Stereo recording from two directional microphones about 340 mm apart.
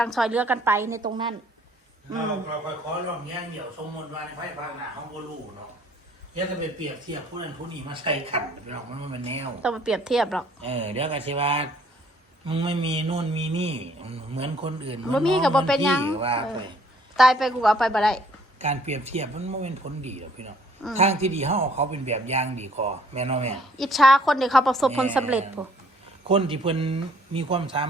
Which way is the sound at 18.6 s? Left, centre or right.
Centre.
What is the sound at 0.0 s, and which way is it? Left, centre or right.
A woman's voice, centre.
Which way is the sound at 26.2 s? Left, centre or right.
Centre.